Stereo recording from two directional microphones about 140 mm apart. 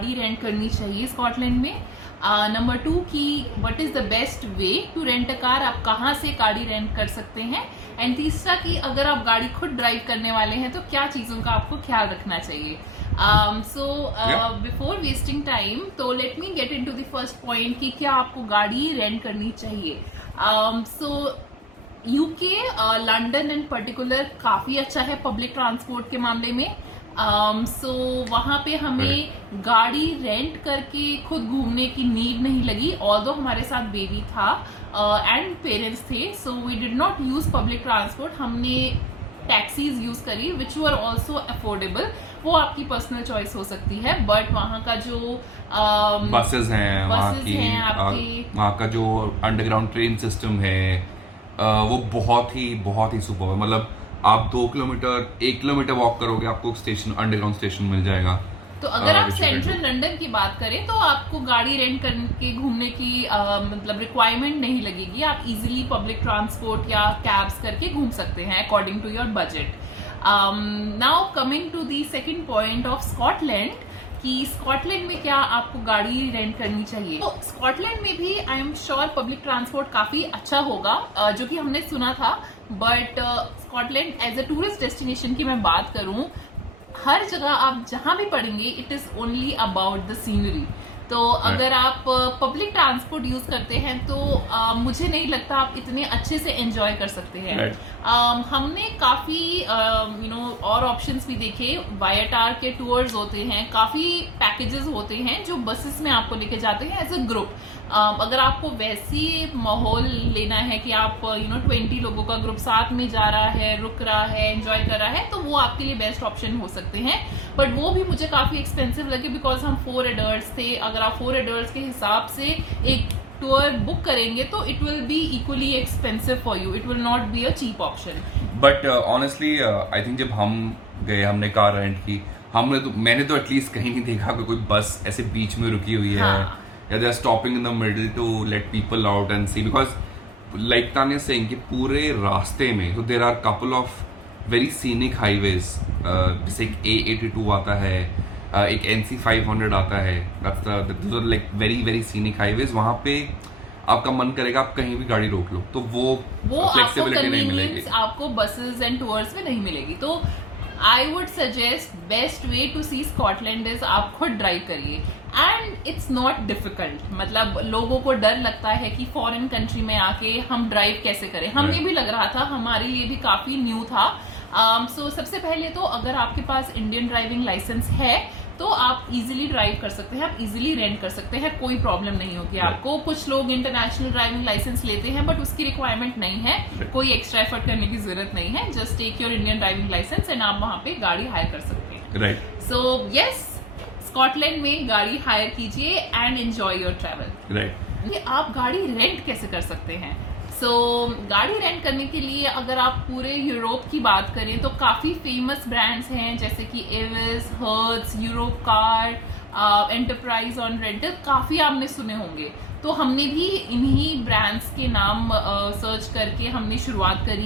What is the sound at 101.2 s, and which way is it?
A woman's voice, 25° left (ahead or behind).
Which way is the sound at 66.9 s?
25° left (ahead or behind).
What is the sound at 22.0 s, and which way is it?
A woman's voice, 20° left (ahead or behind).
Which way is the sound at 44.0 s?
20° left (ahead or behind).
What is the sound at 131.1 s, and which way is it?
A man's voice, 15° right (ahead or behind).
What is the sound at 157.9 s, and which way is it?
A woman's voice, 25° left (ahead or behind).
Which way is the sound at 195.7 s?
20° left (ahead or behind).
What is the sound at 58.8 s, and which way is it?
A woman's voice, 20° left (ahead or behind).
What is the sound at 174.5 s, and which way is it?
A woman's voice, 25° left (ahead or behind).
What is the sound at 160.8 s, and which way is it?
A woman's voice, 20° left (ahead or behind).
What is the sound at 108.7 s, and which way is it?
A woman's voice, 25° left (ahead or behind).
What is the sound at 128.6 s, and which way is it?
Speech, 15° right (ahead or behind).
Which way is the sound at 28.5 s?
20° left (ahead or behind).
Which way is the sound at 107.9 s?
25° left (ahead or behind).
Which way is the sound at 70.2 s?
25° left (ahead or behind).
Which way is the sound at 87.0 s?
25° left (ahead or behind).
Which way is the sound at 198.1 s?
25° left (ahead or behind).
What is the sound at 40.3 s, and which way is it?
A woman's voice, 20° left (ahead or behind).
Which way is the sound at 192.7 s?
20° left (ahead or behind).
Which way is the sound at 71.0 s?
20° left (ahead or behind).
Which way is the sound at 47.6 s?
25° left (ahead or behind).